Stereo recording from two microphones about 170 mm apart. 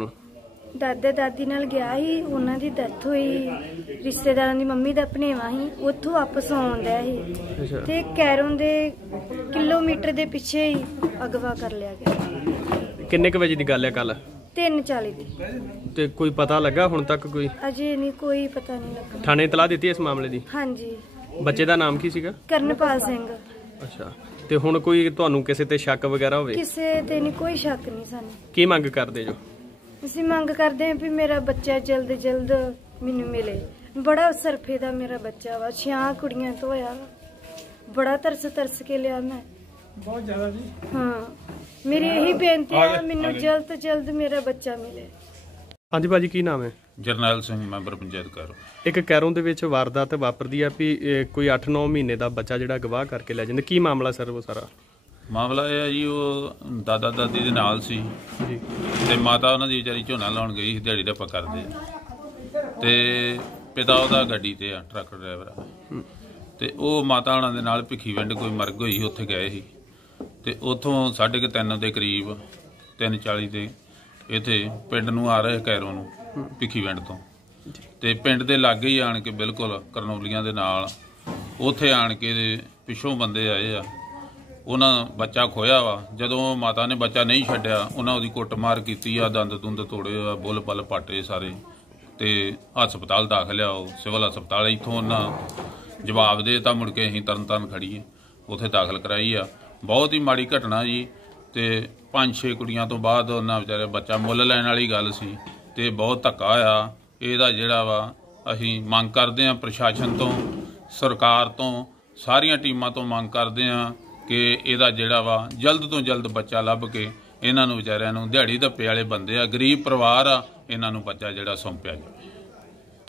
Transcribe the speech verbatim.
दादा दादी नाल गया ही, उन्हां दी डेथ हुई, रिश्तेदारां दी मम्मी दा भनेवा ही, उत्थों वापस आउंदा ही ते कैरों दे किलोमीटर दे पिछे ही अगवा कर लिया गया। किन्ने क बजे दी गल है? कल तीन चाली दी। ते कोई पता लगा हुण तक? कोई अजे नहीं, कोई पता नहीं लगा। थाने इतला दित्ती इस मामले दी? हाँ जी। बच्चे दा नाम की सीगा? करनपाल सिंह। अच्छा, ते हुण कोई तुहानू किसे ते शक वगैरह होवे? किसे ते नहीं, कोई शक नहीं सानू। की मंग करदे जो? ਅਸੀਂ ਮੰਗ ਕਰਦੇ ਹਾਂ ਵੀ ਮੇਰਾ ਬੱਚਾ ਜਲਦ ਜਲਦ ਮੈਨੂੰ ਮਿਲੇ। ਬੜਾ ਸਰਫੇ ਦਾ ਮੇਰਾ ਬੱਚਾ ਵਾ, ਛਿਆਂ ਕੁੜੀਆਂ ਤੋਂ ਹੋਇਆ, ਬੜਾ ਤਰਸ ਤਰਸ ਕੇ ਲਿਆ ਮੈਂ, ਬਹੁਤ ਜ਼ਿਆਦਾ ਜੀ। ਹਾਂ, ਮੇਰੀ ਇਹੀ ਬੇਨਤੀ ਹੈ ਮੈਨੂੰ ਜਲਦ ਤੋਂ ਜਲਦ ਮੇਰਾ ਬੱਚਾ ਮਿਲੇ। ਹਾਂਜੀ ਭਾਜੀ, ਕੀ ਨਾਮ ਹੈ? ਜਰਨੈਲ ਸਿੰਘ, ਮੈਂਬਰ ਪੰਚਾਇਤ ਕੈਰੋਂ। ਇੱਕ ਕੈਰੋਂ ਦੇ ਵਿੱਚ ਵਾਰਦਾਤ ਵਾਪਰਦੀ ਆ ਵੀ ਕੋਈ ਅੱਠ ਨੌ ਮਹੀਨੇ ਦਾ ਬੱਚਾ ਜਿਹੜਾ ਗਵਾਹ ਕਰਕੇ ਲੈ ਜਾਂਦੇ, ਕੀ ਮਾਮਲਾ ਸਰ? ਉਹ ਸਾਰਾ मामला यह है जी, वो दादा दादी दे नाल सी ते माता उन्हां दी विचारी झोना लाउण गई, दिहाड़ी ढप्पा करदे ते पिता उहदा गड्डी ते आ, ट्रक ड्राइवर ते वो माता उन्हां दे नाल भिखीविंड कोई मरग होई, उत्थे गए सी ते उत्थों साढ़े क तीन दे करीब तीन चाली दे इत्थे पिंड नूं आ रहे कैरों नूं भिखीविंड तो ते पिंड दे लागे ही आण के बिल्कुल करनौलियां दे नाल उत्थे आण के पिछों बंदे आए आ, उन्हां बच्चा खोया वा। जदों माता ने बच्चा नहीं छड्डिया, उन्हां उहदी कुੱਟਮਾਰ कीती आ, दंद दुंद तोड़े आ, बुल पल पाटे सारे ते हस्पताल दाखिल आ, सिविल हस्पताल। इत्थों उन्हां जवाब दे तां मुड़ के असीं तरन ताਰਨ खड़ीए उत्थे दाखिल कराई आ। बहुत ही माड़ी घटना जी ते पंज छे कुड़ियां तो बाद उन्हां विचारे बच्चा मुੱਲ लैण वाली गल सी ते बहुत धक्का आ। इहदा जिहड़ा वा असीं मंग करदे आ प्रशासन तो, सरकार तो, सारियां टीमां तो मंग करदे आ कि इहदा जिहड़ा वा जल्द तो जल्द बच्चा लभ के इन्हां नूं विचारिਆਂ नूं दिहाड़ी धप्पे वाले बंदे आ, गरीब परिवार आ, इन्हां नूं बच्चा जिहड़ा सौंपिया जाए।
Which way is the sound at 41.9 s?
10° left (ahead or behind).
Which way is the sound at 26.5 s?
10° left (ahead or behind).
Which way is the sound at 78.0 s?
5° left (ahead or behind).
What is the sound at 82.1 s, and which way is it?
A man's voice, 5° left (ahead or behind).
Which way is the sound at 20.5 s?
10° left (ahead or behind).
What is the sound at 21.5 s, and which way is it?
A man's voice, centre (ahead or behind).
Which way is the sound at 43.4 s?
5° left (ahead or behind).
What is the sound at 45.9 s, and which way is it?
Speech, centre (ahead or behind).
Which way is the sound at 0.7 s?
10° left (ahead or behind).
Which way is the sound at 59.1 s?
5° left (ahead or behind).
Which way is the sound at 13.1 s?
Centre (ahead or behind).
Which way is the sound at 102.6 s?
5° left (ahead or behind).